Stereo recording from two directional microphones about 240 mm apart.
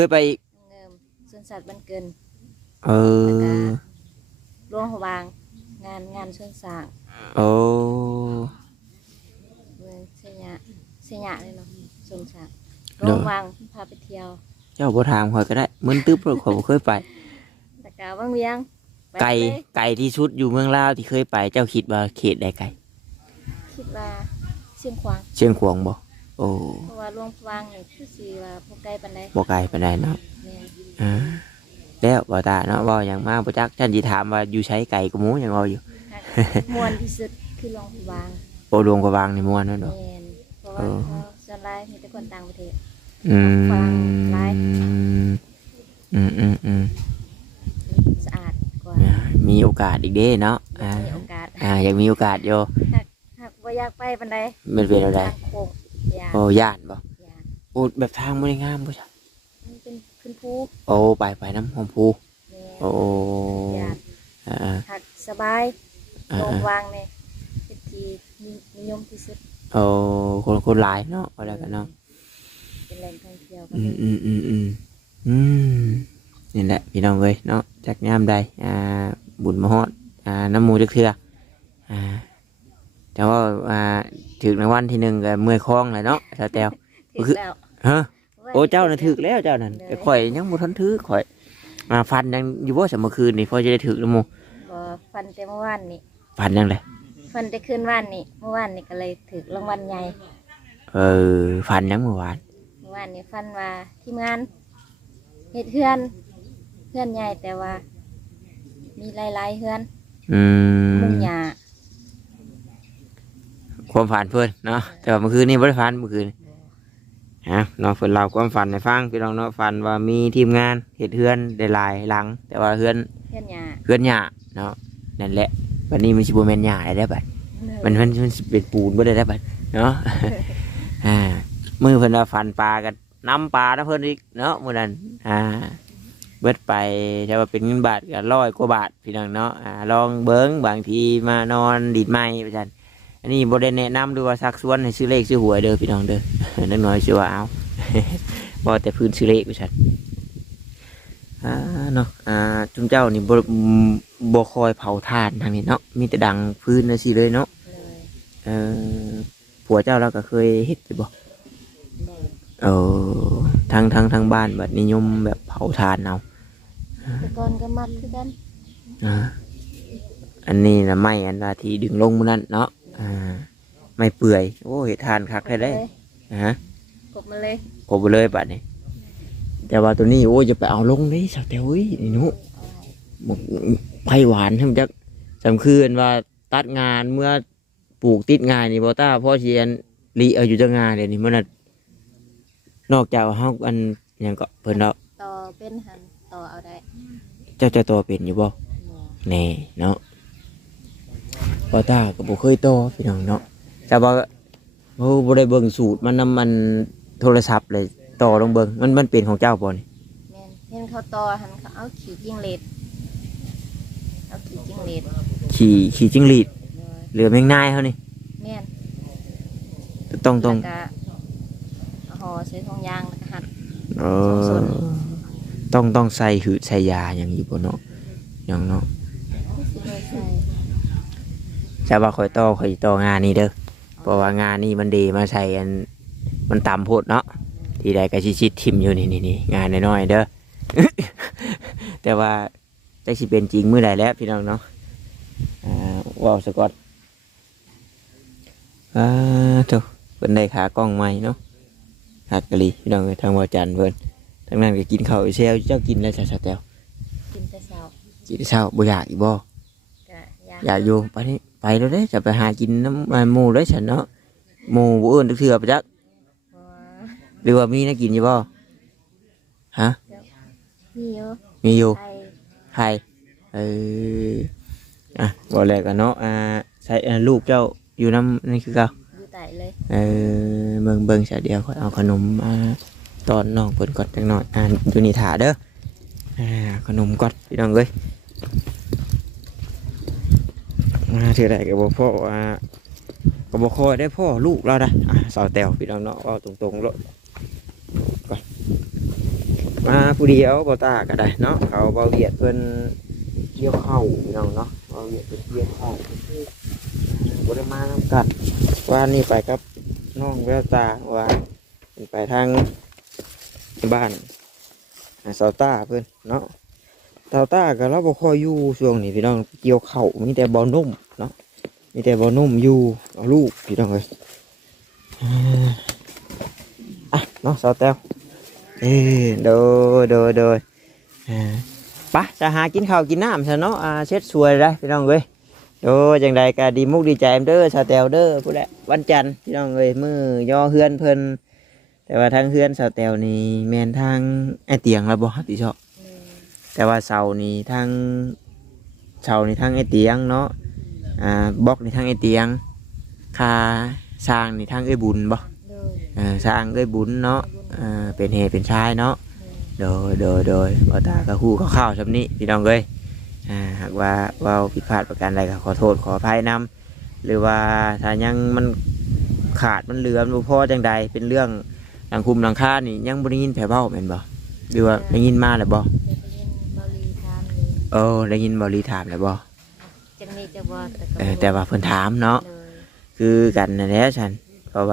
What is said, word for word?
เคยไปอีกสวนสัตว์บ้านเกินเออหลวงหัวบางงานงานสวนสัตว์โอ้เมืองเสียเสียเลยเนาะสวนสัตว์หลวงวางพาไปเที่ยวเจ้าบัวทางคอยก็ได้มึนตึ๊บเลยขอยบ่เคยไปแต่กาบางเวียงไก่ไก่ที่ชุดอยู่เมืองลาวที่เคยไปเจ้าคิดว่าเขตใดไก่คิดว่าเชียงขวางเชียงขวางบ่โอ้เพราะว่าหลวงวางนี่คือสิว่าบ่ไกลปานใดบ่ไกลปานใดเนาะอ่าแล้วบ่ตาเนาะเว้าหยังมาบ่จักฉันสิถามว่าอยู่ใช้ไก่กับหมูหยังเว้าอยู่ม่วนที่สุดคือหลวงวางโอ้หลวงวางนี่ม่วนเนาะเนาะเพราะว่าส่วนหลายมีแต่คนต่างประเทศอืมหลายอืมอืมๆสะอาดกว่ามีโอกาสอีกเด้เนาะอ่ามีโอกาสอ่าอยากมีโอกาสอยู่หากบ่อยากไปปานใดมันเป็นอะไรโอ้ย่านบ่โอ้แบบทางบ่ได้งามบ่จ้ะมันเป็นขึ้นภูโอ้ไปไปน้ำหอมภูโอ้อ่าหักสบายโล่งว่างนี่เป็นที่นิยมที่สุดโอ้คนคนหลายเนาะอะไรกันเนาะเป็นแหล่งท่องเที่ยวอืมอืมอืมอืมอืมนี่แหละพี่น้องเอ้ยเนาะจักยามใดอ่าบุญมาฮอดอ่าน้ำมูจักเทื่ออ่าแต่ว่าอ่าถึงในวันที่หนึ่งก็เมื่อยคล้องเลยเนาะสาวแตวคือฮะโอ้เจ้าน่ะถึกแล้วเจ้านั่นแต่ข่อยยังบ่ทันถือข่อยมาฟันยังอยู่บ่สามเมื่อคืนนี่พอจะได้ถึกแล้วมู่บ่ฟันแต่เมื่อวานนี่ฟันยังไงฟันแต่คืนวานนี่เมื่อวานนี่ก็เลยถึกรางวัลใหญ่เออฟันยังเมื่อวานเมื่อวานนี่ฟันว่าทีมงานเฮ็ดเฮือนเฮือนใหญ่แต่ว่ามีหลายๆเฮือนอืมมุงหญ้าความฝันเพื่อนเนาะแต่ว่าเมื่อคืนนี้ไม่ได้ฝันเมื่อคืนฮะน้องเพื่อนเราความฝันในฟังพี่น้องเนาะฝันว่ามีทีมงานเห็ดเฮือนได้หลายหลังแต่ว่าเฮือนเฮือนหญ้าเฮือนหญ้าเนาะนั่นแหละวันนี้มันชิบูแมนหญ้าได้ได้ปะมันมันมันเป็นปูนไม่ได้ได้ปะเนาะอ่ามือเพื่อนว่าฝันปลากันน้ำปลานะเพื่อนอีกเนาะมื่อนั้นอ่าเบิดไปแต่ว่าเป็นเงินบาทกันร้อยกว่าบาทพี่น้องเนาะอ่าลองเบิ้งบางทีมานอนดีดไม้ประจันอันนี้บริเวณแนะนำดูว่าซักส่วนให้ซื้อเลขซื้อหวยเด้อพี่น้องเด้อนักน้อยชื่อว่าเอาบอแต่พื้นซื้อเลขประจันอ่าเนาะอ่าจุ่มเจ้านี่บบคอยเผาถ่านทางนี้เนาะมีแต่ดังพื้นนะสิเลยเนาะเออผัวเจ้าเราก็เคยเห็นไปบ่เออทางทางทางบ้านแบบนิยมแบบเผาถ่านเอาแต่ก่อนก็มักคือกันอ่าอันนี้นะไม่อันนาทีดึงลงมันนั่นเนาะอ่าไม่เปื่อยโอ้เห็ดทานคักได้เลยฮะกบมาเลยกบมาเลยบัดนี้แต่ว่าตัวนี้โอ้จะไปเอาลงนี่สาวเต๋อนี่นุ๊กไผ่หวานทำจักสำคืนว่าตัดงานเมื่อปลูกติดงานนี่บอต้าพ่อเชียนรีเอาอยู่จังงานเดี๋ยวนี้มันนอกจากเขาอันยังก็เพิ่นแล้วต่อเป็นหันต่อเอาได้เจ้าจะต่อเป็นอยู่บ่แน่เนาะบอต้าก็บ่เคยต่อพี่น้องเนาะแต่ว่า โอ้บ่ได้เบิ่งสูตรมันนำมันโทรศัพท์เลยต่อลงเบิ่งมันมันเป็นของเจ้าบ่นี่แม่นเห็นเขาต่อหั่นเขาเอาขี้จิ้งหรีดเอาขี้จิ้งหรีดขี้ขี้จิ้งหรีดเหลือแมงนายเฮานี่แม่นต้องต้องห่อใส่ถุงยางแล้วก็หั่นเออต้องต้องใส่หืดใส่ยาอย่างอยู่บ่เนาะอย่างเนาะจะว่าคอยต่อคอยต่องานนี้เด้อเพราะว่างานนี้มันดีมาใส่อันมันต่ำโพดเนาะที่ใดก็ชิดๆทิมอยู่นี่นี่งานน้อยๆเด้อ แต่ว่าจะสิเป็นจริงมื้อใดแล้วพี่น้องเนาะว้าวสกอตอ่าถูกเป็นได้ขากล้องใหม่เนาะหักกะลีพี่น้องเลยทางวาจันเพิ่นทางนั้นก็กินข้าวเซลเจ้ากินแล้วชาแต้วกินแต่เช้ากินแต่เช้าบ่อยากอีกบ่อยากอยู่ไปนี่ไปแล้วเด้จะไปหากินน้ำหมูได้ฉันเนาะหมูบ่อื่นเถื่อไปจักหรือว่ามีน่ากินอยู่บ่ฮะมีอยู่มีอยู่ไข่เอออ่ะบ่แลกันเนาะอ่าใช้ลูกเจ้าอยู่น้ำนี่คือเก่าอยู่ไตเลยเออเบิ่งเบิ่งซะเดียวค่อยเอาขนมมาตอนน้องเพิ่นก่อนจักหน่อยอ่าอยู่นี่ถ่าเด้ออ่าขนมก่อนพี่น้องเอ้ยมาเท่าไรกับพ่ออ่ากับพ่อคอยได้พ่อลูกเราได้อ่าสาวแตวพี่น้องเนาะเอาตรงๆเลยก่อนมาผู้เดียวบ่ตาก็ได้เนาะเขาเบาเวียดเพิ่นเกี่ยวข้าวพี่น้องเนาะเบาเวียดเพิ่นเกี่ยวข้าวบ่ได้มาน้ำกัดว่านี่ไปกับน้องแววตาว่าไปทางบ้านสาวตาเพิ่นเนาะสาวตาก็เราบ่ค่อยอยู่ช่วงนี้พี่น้องเกี่ยวข้าวมีแต่บ่อนุ่มเนาะมีแต่บ่อนุ่มอยู่เอาลูกพี่น้องเลยอ่ะเนาะสาวแต้วเอ้โดยโดยโดยปะจะหากินข้าวกินน้ำซะเนาะอ่าเช็ดสวยได้พี่น้องเลยโดยจังใดก็ดีมุกดีใจเด้อสาวแต้วเด้อพูดแหละวันจันทร์พี่น้องเลยมื้อย่อเฮือนเพิ่นแต่ว่าทางเฮือนสาวแต้วนี่แม่นทางไอ้เตียงแล้วบ่ฮัดติชอบแต่ว่าเสานี่ทางเสานี่ทางไอ้เตียงเนาะอ่าบล็อกนี่ทางไอ้เตียงคาสร้างนี่ทางไอ้บุญบ่เออสร้างไอ้บุญเนาะอ่าเป็นเหตุเป็นชายเนาะโดยโดยโดยบ่ตากระคู่ข้าวๆแบบนี้พี่น้องเอ้ยอ่าหากว่าว่าผิดพลาดประการใดก็ขอโทษขออภัยนำหรือว่าถ้ายังมันขาดมันเหลือมันบ่พอจังใดเป็นเรื่องหลังคุมหลังคานี่ยังบ่ได้ยินแผ่วเบ้าแม่นบ่หรือว่าได้ยินมาแล้วบ่เออได้ยินบริถามแล้วบ่จังนี้จะบ่แต่ว่าเพิ่นถามเนาะคือกันนั่นแหละฉัน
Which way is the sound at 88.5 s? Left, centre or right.
Right.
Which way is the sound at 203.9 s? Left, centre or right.
Centre.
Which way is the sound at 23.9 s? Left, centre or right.
Centre.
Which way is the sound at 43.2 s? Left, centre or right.
Centre.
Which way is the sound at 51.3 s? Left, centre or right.
Centre.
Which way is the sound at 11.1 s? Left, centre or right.
Centre.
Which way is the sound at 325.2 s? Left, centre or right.
Right.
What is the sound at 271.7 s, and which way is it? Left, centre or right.
A man's voice, centre.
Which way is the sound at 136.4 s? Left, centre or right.
Centre.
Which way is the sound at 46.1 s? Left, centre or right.
Centre.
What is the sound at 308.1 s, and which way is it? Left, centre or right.
Speech, centre.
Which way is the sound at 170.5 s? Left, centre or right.
Centre.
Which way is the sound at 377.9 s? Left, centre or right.
Centre.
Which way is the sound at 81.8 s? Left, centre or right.
Centre.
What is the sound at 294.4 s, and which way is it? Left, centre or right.
Speech, right.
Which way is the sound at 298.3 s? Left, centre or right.
Right.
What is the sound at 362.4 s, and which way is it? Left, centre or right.
Speech, centre.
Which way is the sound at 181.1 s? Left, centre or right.
Left.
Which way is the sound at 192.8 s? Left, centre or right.
Left.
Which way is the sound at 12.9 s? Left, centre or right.
Centre.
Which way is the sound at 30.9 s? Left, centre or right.
Centre.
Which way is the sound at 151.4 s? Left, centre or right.
Centre.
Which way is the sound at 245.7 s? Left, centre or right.
Right.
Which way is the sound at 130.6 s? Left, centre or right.
Centre.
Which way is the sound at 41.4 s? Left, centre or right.
Centre.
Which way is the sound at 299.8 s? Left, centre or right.
Right.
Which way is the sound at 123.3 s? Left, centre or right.
Centre.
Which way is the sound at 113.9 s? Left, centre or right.
Centre.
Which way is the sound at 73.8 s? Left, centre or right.
Right.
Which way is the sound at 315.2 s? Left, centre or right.
Right.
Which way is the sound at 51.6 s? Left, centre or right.
Centre.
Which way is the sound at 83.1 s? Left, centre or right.
Centre.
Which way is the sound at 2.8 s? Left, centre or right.
Centre.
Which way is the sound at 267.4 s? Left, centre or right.
Centre.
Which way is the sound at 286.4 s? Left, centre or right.
Right.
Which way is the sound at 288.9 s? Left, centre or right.
Right.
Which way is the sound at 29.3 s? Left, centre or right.
Centre.